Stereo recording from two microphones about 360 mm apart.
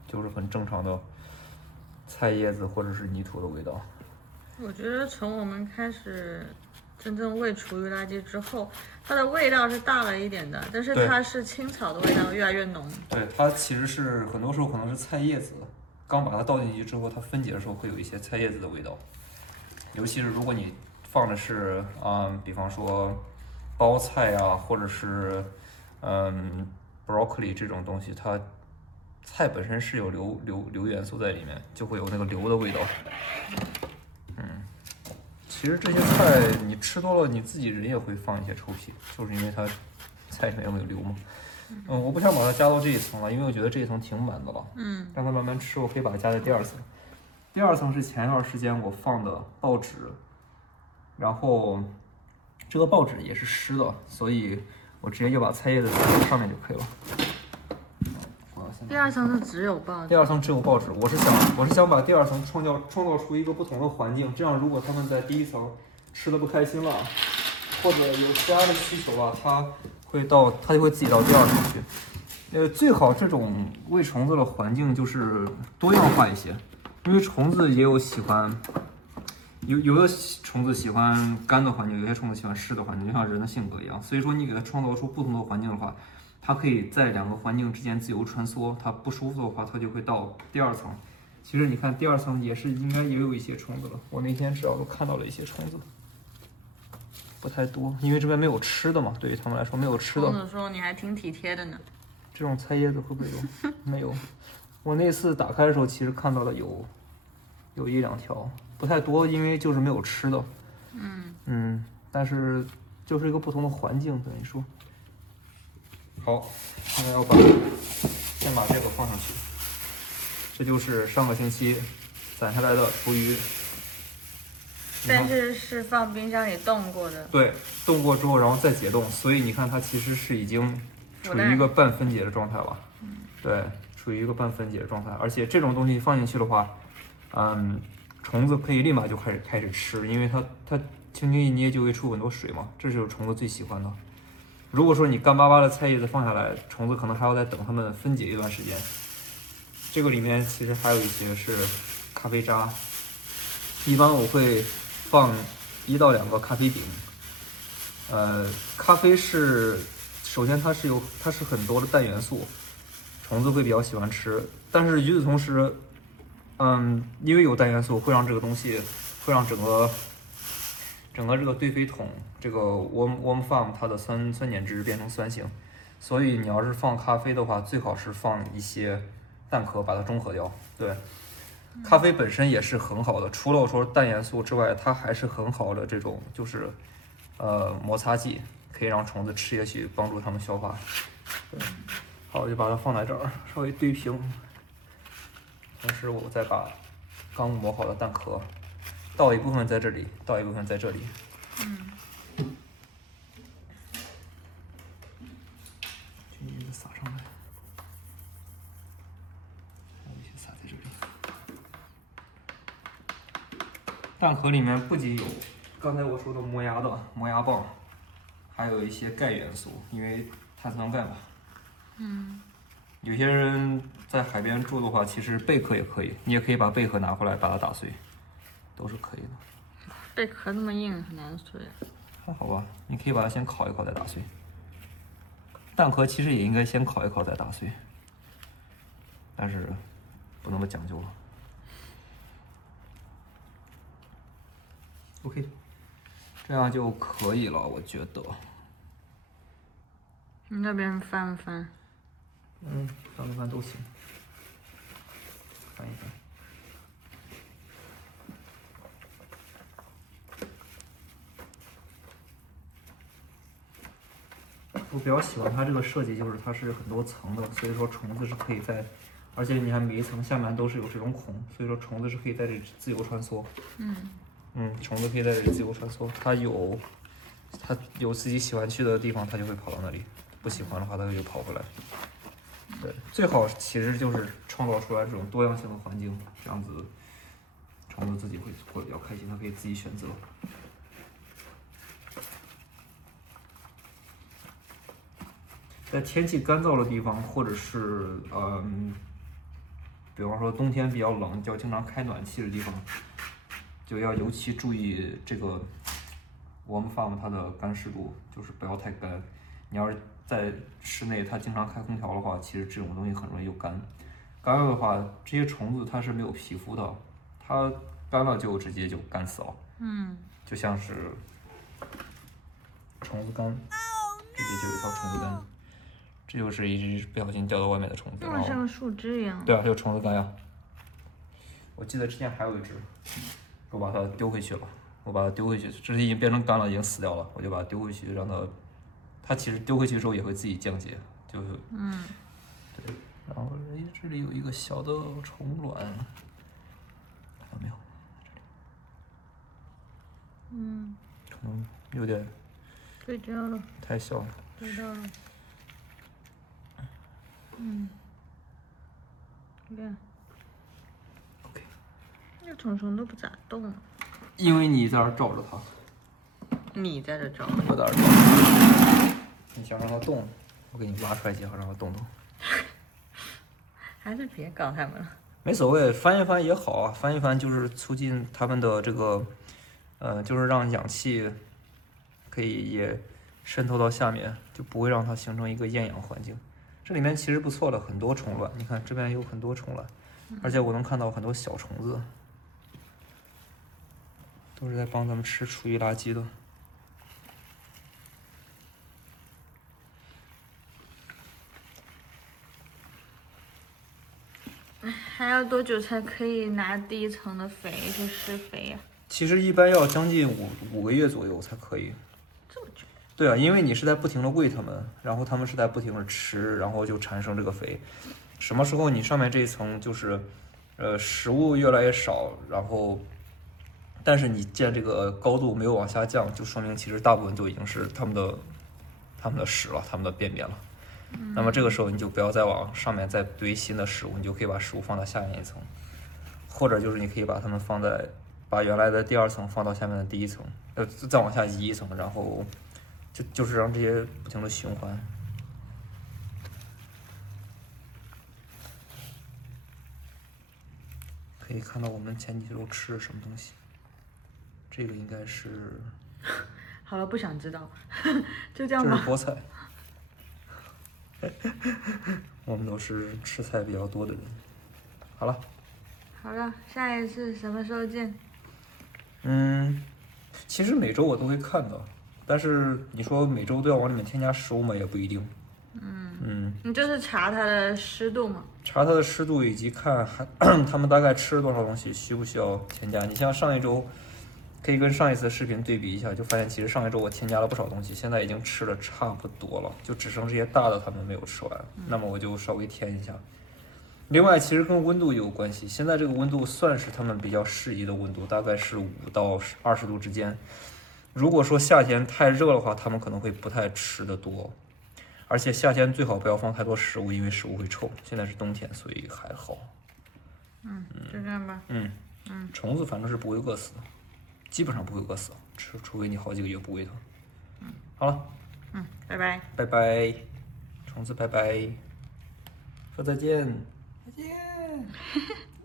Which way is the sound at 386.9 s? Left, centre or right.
Centre.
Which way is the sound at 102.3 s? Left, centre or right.
Centre.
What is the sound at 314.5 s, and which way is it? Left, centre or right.
Speech, centre.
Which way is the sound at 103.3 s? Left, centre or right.
Centre.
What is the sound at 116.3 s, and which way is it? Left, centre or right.
Speech, centre.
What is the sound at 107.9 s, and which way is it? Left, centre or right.
Speech, centre.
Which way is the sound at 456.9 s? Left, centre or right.
Centre.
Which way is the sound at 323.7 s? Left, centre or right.
Centre.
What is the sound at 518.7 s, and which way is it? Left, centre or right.
Speech, centre.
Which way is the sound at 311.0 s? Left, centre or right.
Centre.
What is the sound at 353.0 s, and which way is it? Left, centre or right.
Speech, centre.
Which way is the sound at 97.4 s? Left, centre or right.
Centre.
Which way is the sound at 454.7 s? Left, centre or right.
Centre.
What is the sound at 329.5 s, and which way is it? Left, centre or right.
Speech, centre.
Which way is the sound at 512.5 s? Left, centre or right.
Centre.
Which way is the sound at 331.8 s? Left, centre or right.
Centre.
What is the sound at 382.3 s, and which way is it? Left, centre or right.
Speech, centre.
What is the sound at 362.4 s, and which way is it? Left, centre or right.
Speech, centre.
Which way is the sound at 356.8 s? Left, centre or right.
Centre.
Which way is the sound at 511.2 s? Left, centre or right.
Centre.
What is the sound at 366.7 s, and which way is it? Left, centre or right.
Speech, centre.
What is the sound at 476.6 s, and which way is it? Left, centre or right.
A woman's voice, centre.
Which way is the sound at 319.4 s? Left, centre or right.
Centre.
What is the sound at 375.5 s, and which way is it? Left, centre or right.
Speech, centre.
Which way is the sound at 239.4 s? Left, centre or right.
Centre.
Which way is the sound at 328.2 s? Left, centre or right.
Centre.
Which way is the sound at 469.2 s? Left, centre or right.
Centre.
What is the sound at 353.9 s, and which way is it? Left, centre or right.
Speech, centre.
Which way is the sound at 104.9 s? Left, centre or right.
Centre.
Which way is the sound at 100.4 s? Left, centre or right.
Centre.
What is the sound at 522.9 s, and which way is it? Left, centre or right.
Speech, centre.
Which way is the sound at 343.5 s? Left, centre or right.
Centre.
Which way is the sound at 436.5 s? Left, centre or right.
Centre.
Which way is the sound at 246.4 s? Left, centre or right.
Centre.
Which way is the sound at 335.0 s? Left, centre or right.
Centre.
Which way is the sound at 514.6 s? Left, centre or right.
Centre.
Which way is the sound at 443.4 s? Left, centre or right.
Centre.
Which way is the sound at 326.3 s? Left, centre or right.
Centre.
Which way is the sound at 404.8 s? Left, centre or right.
Centre.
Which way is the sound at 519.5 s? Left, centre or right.
Centre.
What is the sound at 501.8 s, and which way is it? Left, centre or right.
Speech, centre.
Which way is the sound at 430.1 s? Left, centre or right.
Centre.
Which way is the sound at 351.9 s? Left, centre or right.
Centre.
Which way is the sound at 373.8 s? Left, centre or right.
Centre.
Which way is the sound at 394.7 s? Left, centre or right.
Centre.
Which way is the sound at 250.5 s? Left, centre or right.
Centre.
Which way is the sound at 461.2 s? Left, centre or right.
Centre.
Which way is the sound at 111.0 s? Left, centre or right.
Centre.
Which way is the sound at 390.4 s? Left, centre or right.
Centre.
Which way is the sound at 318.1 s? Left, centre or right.
Centre.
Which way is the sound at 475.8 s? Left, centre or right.
Centre.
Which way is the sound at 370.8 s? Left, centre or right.
Centre.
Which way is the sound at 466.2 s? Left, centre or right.
Centre.